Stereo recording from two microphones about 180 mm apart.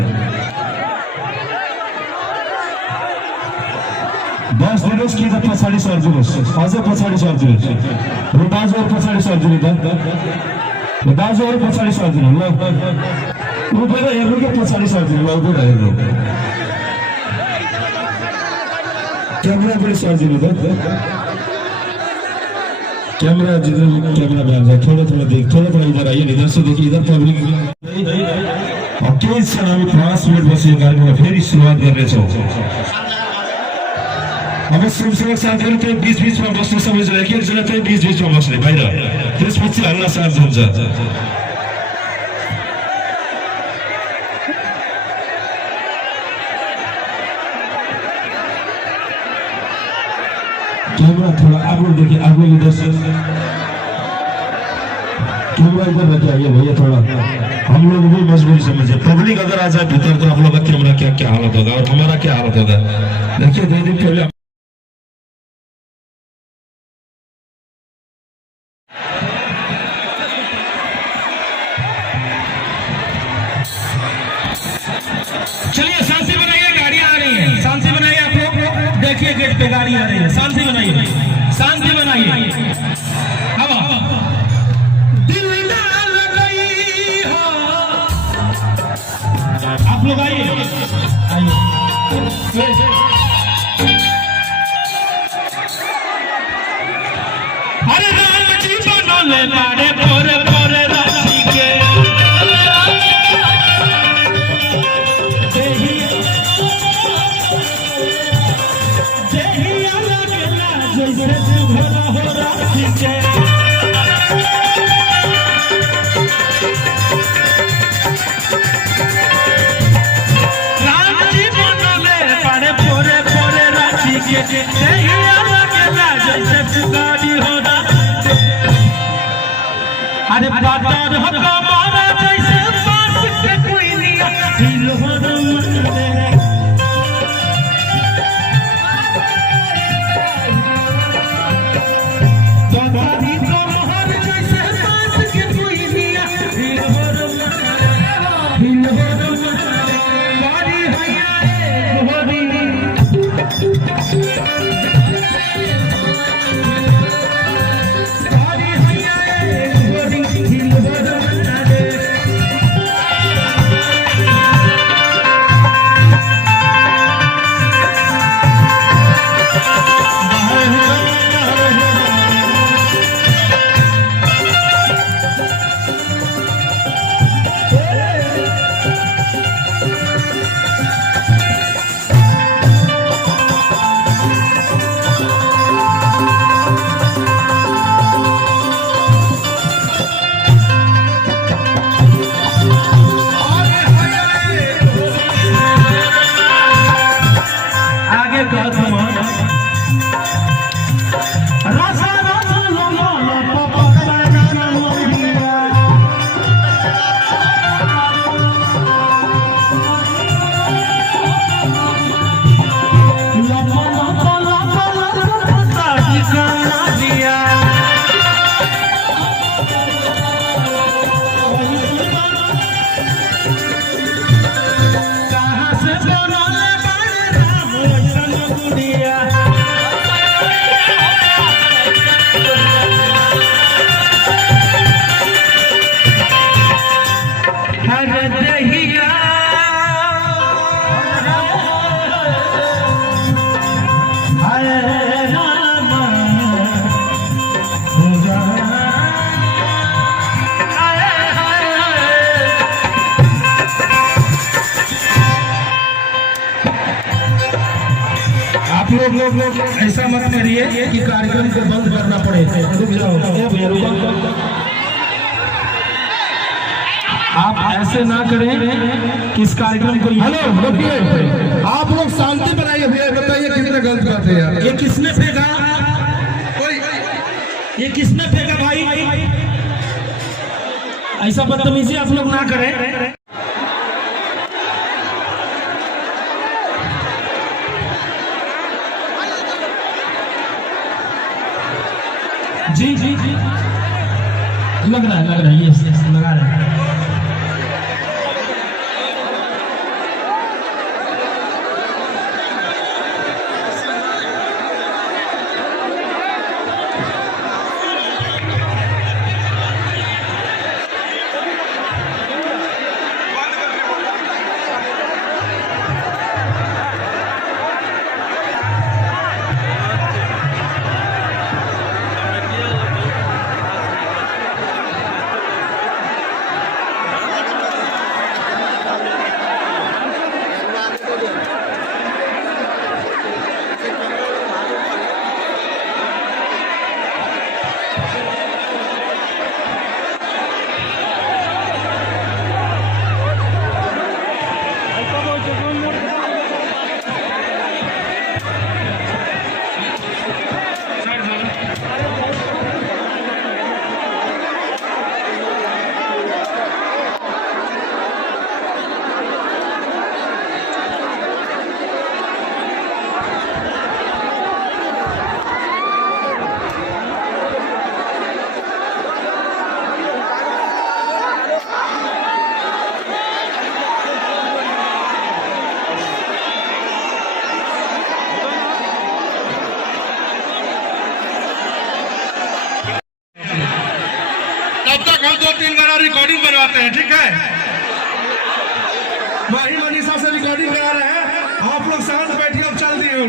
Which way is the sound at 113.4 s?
45° right (ahead or behind).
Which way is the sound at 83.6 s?
65° right (ahead or behind).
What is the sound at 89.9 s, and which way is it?
Music, 40° right (ahead or behind).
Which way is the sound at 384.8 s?
50° right (ahead or behind).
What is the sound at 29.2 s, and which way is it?
A man's voice, 40° right (ahead or behind).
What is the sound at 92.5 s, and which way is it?
Music, 50° right (ahead or behind).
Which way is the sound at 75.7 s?
65° right (ahead or behind).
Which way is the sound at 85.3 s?
65° right (ahead or behind).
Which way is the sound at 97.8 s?
50° right (ahead or behind).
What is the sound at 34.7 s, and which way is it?
Speech, 75° right (ahead or behind).